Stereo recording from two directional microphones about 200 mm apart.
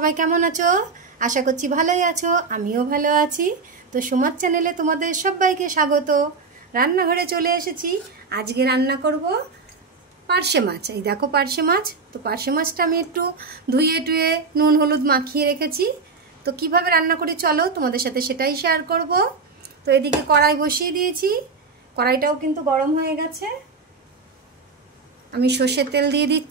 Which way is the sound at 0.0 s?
40° right (ahead or behind).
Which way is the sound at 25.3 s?
55° right (ahead or behind).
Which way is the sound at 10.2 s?
55° right (ahead or behind).